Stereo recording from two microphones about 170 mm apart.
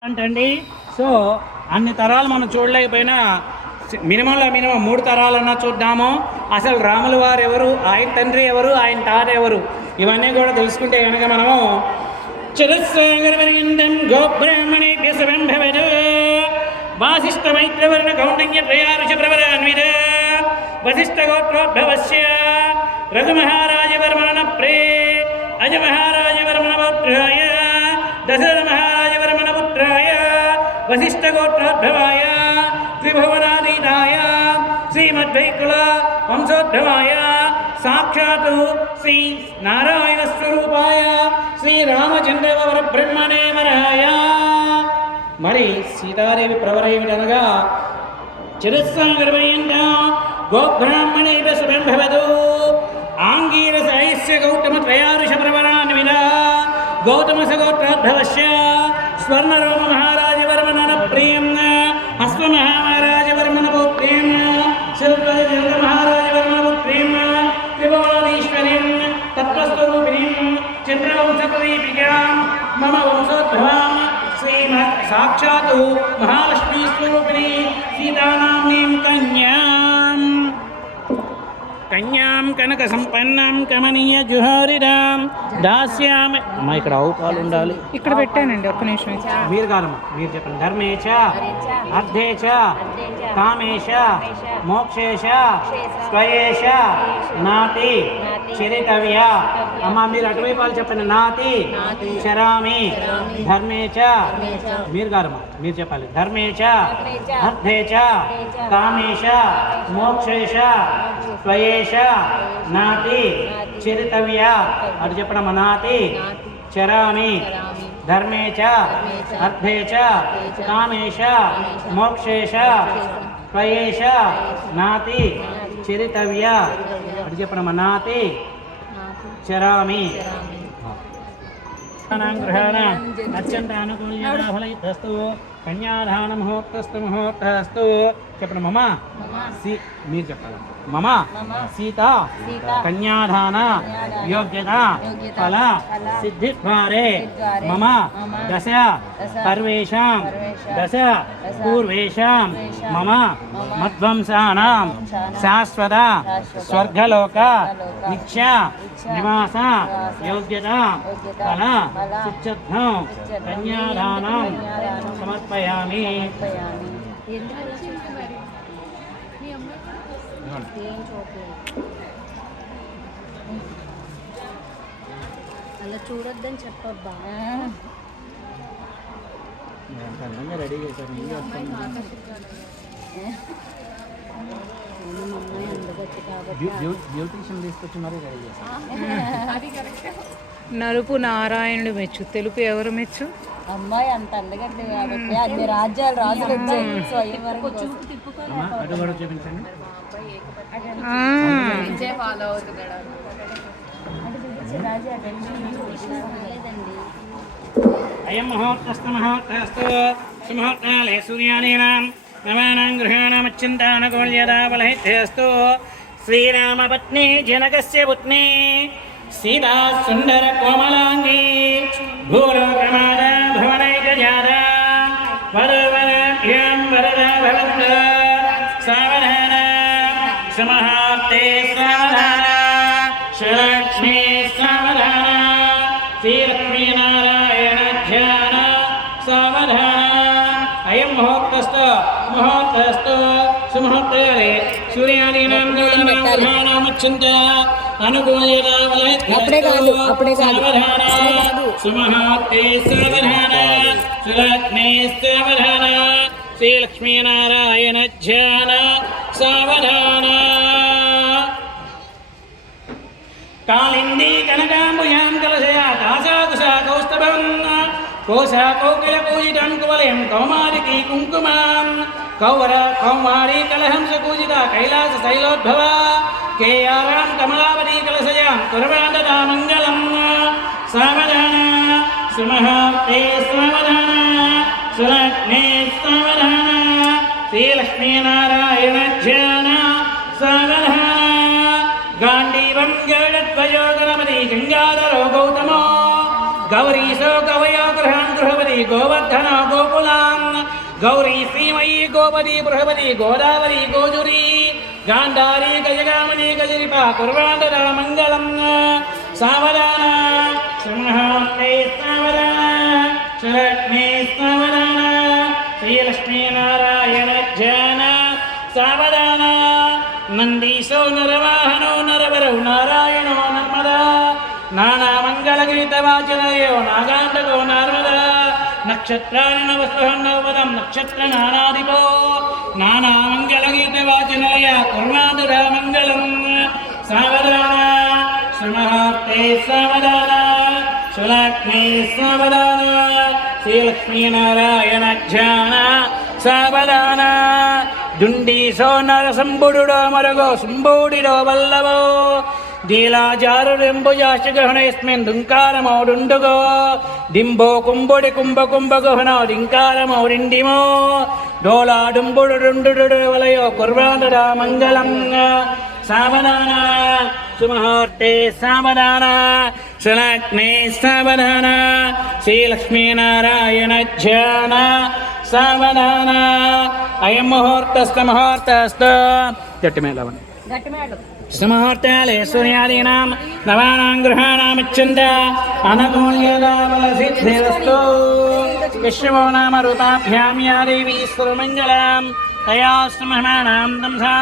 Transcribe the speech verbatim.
అంటండి. సో అన్ని తరాలు మనం చూడలేకపోయినా మినిమంలో మినిమం మూడు తరాలన్నా చూద్దాము. అసలు రాముల వారు ఎవరు, ఆయన తండ్రి ఎవరు, ఆయన తాత ఎవరు, ఇవన్నీ కూడా తెలుసుకుంటే కనుక మనము చతుస్సాగరపర్యంతం గోబ్రాహ్మణేభ్యః శుభం భవతు వాసిష్ఠ మైత్రవర్ణ కౌండిన్య త్రయారుష ప్రవరాన్విత వశిష్ఠ గోత్రోద్భవస్య రఘుమహారాజవర్మణ ప్రే అజమహారాజవర్మణ పుత్రాయ దశరథ మహారాజవర్మణ పుత్రాయ వశిష్ఠ గోత్రోద్భవాయ త్రిభువనాతీతాయ శ్రీమద్వైకుల వంశోద్భవాయ సాక్షాత్ శ్రీ నారాయణ స్వరూపాయ శ్రీరామచంద్రవర బ్రహ్మణే వరాయ. మరి సీతాదేవి ప్రవర ఏమిటనగా చతుస్సాగరపర్యంతం గోబ్రాహ్మణేభ్యః శుభం భవతు ఆంగీరసాయస్య గౌతమ త్రయారుష ప్రవరాన్విత గౌతమ సగోత్రోద్భవస్య స్వర్ణరోమ మహారాజవర్మణ ప్రియం హస్వ మహారాజవర్మణ పుత్రీం శిల్పచంద్ర మహారాజవర్మణ పుత్రీం త్రిభువనాధీశ్వరీం తత్వస్వరూపిణీం చంద్రవంశప్రదీపికాం మమ వంశోద్భవాం శ్రీమత్ సాక్షాత్ మహాలక్ష్మీ స్వరూపిణి సీతానామ్నీం కన్యాం కన్యాం కనక సంపన్నం కమనీయ జుహారిరాం దాస్యామి. అమ్మా ఇక్కడ ఆవు పాలు ఉండాలి, ఇక్కడ పెట్టానండి, ఒక్క నిమిషం. మీరు కాదమ్మా, మీరు చెప్పండి. ధర్మేచ అర్థేచ కామేశ మోక్షేశ స్వయేశ నాతి చరితవ్య. అమ్మా మీరు అటువైపు వాళ్ళు చెప్పండి. నాతి చరామి ధర్మేచ. మీరు కాదమ్మా, మీరు చెప్పాలి. ధర్మేచ అర్థేచ కామేశ మోక్షేశ స్వయేశ నాతి చరితవ్య. అటు చెప్పడం. నాతి చరామి ధర్మేచ అర్థేచ కామేశ మోక్షేశ స్వయేశ నాతి చరితవ్య. అటు చెప్పడం. నాతి చరామి. గ్రహాణ అత్యంత అనుకూల్యఫలైస్తు కన్యాదాన ముహూర్తస్తు ముహూర్తస్తు. చెప్పండి. మమ సి మీరు చెప్పాలి. మమ సీత కన్యాదాన యోగ్యత ఫల సిద్ధిద్వారే మమ దశ సర్వేషాం దశ పూర్వేషాం మమ మధ్వంసానాం శాశ్వత స్వర్గలోక నిత్య నివాస యోగ్యత ఫల సిద్ధ్యర్థం కన్యాదానం సమర్పయామి. అలా చూడొద్దని చెప్పబ్బా. రెడీ చేశారు బ్యూటిషియన్ తీసుకొచ్చి రెడీ చేశారు. నలుపు నారాయణుడు మెచ్చు, తెలుపు ఎవరు మెచ్చు? అమ్మాయి అంత అందగంటే కాబట్టి అన్ని రాజ్యాలు రాజులు వచ్చాయి. అయం మహోత్తస్తు మహోత్తస్తు సుమహోత్తాలే సూర్యానీనాం నవానాం గృహాణమచ్చింతానగోళ్యదావలహితేస్తు శ్రీరామపత్ని జనకస్య పుత్ని సీతా సుందర కోమలాంగి భూలోకమాద భువనైకజాత వరవరాభ్యాం వరదా భవంత సావధాన సమహార్తే సావధాన శ్రీలక్ష్మీ సావధాన శ్రీలక్ష్మీనారాయణ ధ్యాన సావధాన అయం మహోత్తస్తు మహోత్తస్తు సుమహోత్తరే సూర్యాదీనాం గ్రహాణమచ్చింత అనుకూల్యదావలహితేస్తు సావధాన సుమహార్తే సావధాన శ్రీలక్ష్మీ సావధాన శ్రీలక్ష్మీనారాయణ ధ్యాన సావధాన కాళిందీ కనకాంబుజాం కలశయా కాశాకుశా కౌస్తభం కోశా కౌకిల పూజితం కువలయం కౌమారికీ కుంకుమాం కౌవర కౌమారీ కలహంస పూజిత కైలాస శైలోద్భవ కేయారాం కమలావతీ కలశయాం కుర్వాదదా మంగళం సావధాన సుమహార్తే సావధాన సులక్ష్మీ సావధాన శ్రీలక్ష్మీనారాయణ ధ్యాన సావధాన గాంధీవం గరుడధ్వజో గణపతి గంగాధరో గౌతమో గౌరీశో గవయో గృహాన్ గృహపతి గోవర్ధన గోకులాం గౌరీ శ్రీమయీ గోపతి బృహపతి గోదావరి గోజురీ గాంధారీ గజగామణి గజరిప కుర్వాండరా మంగళం సావధాన సింహార్తే సావధాన శ్రీలక్ష్మీ సావధాన శ్రీలక్ష్మీనారాయణ ధ్యాన సావధాన నందీశో నరవాహనో నరవరౌ నారాయణో నర్మదా నానామంగళగీతవాచనయో నాగాంతకో నార్మదా నక్షత్రాన్ని నవస్వహన్నవదం నక్షత్ర నానాదిపో నానామంగళగీతవాచనయ కుర్వాదురా మంగళం సావధాన సుమహార్తే సావధాన సులక్ష్మీ సావధాన శ్రీలక్ష్మీనారాయణ ధ్యాన సావధాన దుండీసో నరసంబుడుడో మరుగో శంభూడిడో వల్లవో దీలాజారుడెంబుజాశగ్రహణయస్మిన్ దుంకారమో డుండుగో డింబో కుంబుడి కుంభ కుంభగహనో డింకారమో డిండిమో డోలా డుంబుడు డుండుడు వలయో కుర్వాదరా మంగళం సావధాన సుమహార్తే సావధాన సులక్ష్మీ సావధాన శ్రీలక్ష్మీనారాయణ ధ్యాన సావధాన అయం ముహూర్తస్థ ముహూర్తస్థ గట్టిమేళవన్ సమహూర్తాలే సూర్యాదీనాం నవానాం గృహాణమచ్చింత అనుకూల్యదావలసిద్ధిరస్తు విశ్వో నామ రూపాభ్యాం యా దేవీ సర్వమంగళాం తయాస్తు మహిమానాం దంసా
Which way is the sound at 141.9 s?
30° right (ahead or behind).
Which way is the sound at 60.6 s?
25° left (ahead or behind).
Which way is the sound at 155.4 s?
15° right (ahead or behind).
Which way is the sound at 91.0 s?
45° left (ahead or behind).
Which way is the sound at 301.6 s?
15° right (ahead or behind).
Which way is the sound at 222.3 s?
40° right (ahead or behind).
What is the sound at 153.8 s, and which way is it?
Speech, 15° left (ahead or behind).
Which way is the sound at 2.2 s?
35° right (ahead or behind).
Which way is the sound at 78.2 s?
10° right (ahead or behind).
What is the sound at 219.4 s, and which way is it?
Music, 30° right (ahead or behind).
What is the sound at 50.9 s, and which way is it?
Speech, 20° left (ahead or behind).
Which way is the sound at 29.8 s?
15° right (ahead or behind).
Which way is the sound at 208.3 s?
30° right (ahead or behind).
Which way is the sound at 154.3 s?
Centre (ahead or behind).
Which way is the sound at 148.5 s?
15° left (ahead or behind).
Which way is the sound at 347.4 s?
10° left (ahead or behind).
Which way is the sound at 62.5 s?
15° right (ahead or behind).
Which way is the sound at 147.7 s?
25° left (ahead or behind).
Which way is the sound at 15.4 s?
15° right (ahead or behind).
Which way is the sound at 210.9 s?
40° right (ahead or behind).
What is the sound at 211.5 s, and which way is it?
Speech, 60° right (ahead or behind).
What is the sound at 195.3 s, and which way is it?
Speech, 30° left (ahead or behind).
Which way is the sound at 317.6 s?
30° right (ahead or behind).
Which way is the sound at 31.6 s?
15° right (ahead or behind).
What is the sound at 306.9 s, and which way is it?
Music, 20° right (ahead or behind).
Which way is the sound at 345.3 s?
Centre (ahead or behind).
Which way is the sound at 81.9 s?
15° right (ahead or behind).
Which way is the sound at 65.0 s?
20° right (ahead or behind).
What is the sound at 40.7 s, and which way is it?
Music, 20° right (ahead or behind).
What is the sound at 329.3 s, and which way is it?
A man's voice, 40° right (ahead or behind).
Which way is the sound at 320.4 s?
30° right (ahead or behind).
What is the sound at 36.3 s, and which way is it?
Speech, 10° right (ahead or behind).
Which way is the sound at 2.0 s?
20° right (ahead or behind).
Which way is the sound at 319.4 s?
30° right (ahead or behind).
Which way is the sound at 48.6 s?
20° right (ahead or behind).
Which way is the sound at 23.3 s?
15° right (ahead or behind).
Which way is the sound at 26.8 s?
15° right (ahead or behind).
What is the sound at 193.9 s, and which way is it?
Speech, 40° left (ahead or behind).